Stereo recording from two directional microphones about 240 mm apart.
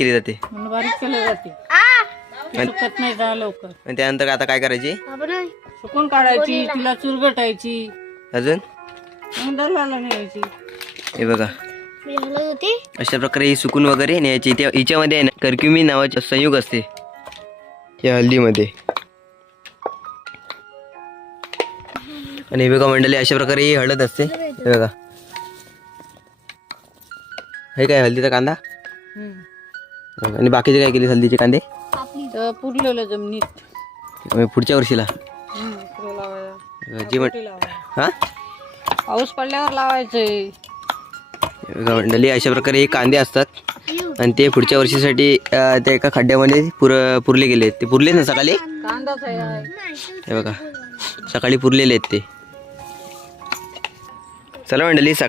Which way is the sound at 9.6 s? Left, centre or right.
Right.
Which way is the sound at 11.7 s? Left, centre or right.
Right.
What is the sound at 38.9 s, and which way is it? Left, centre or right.
Speech, centre.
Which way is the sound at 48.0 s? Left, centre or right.
Centre.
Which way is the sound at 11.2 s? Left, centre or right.
Centre.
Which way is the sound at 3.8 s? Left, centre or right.
Centre.